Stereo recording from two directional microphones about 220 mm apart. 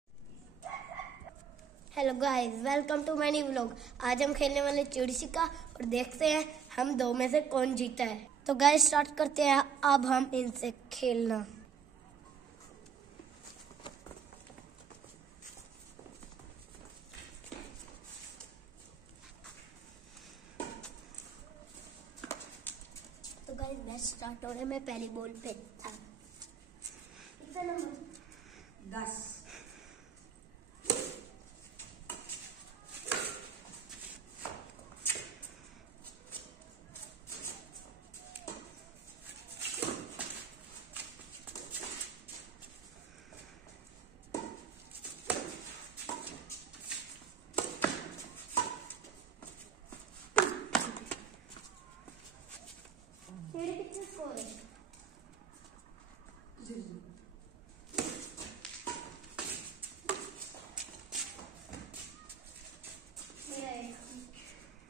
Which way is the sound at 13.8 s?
20° left (ahead or behind).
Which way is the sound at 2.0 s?
Centre (ahead or behind).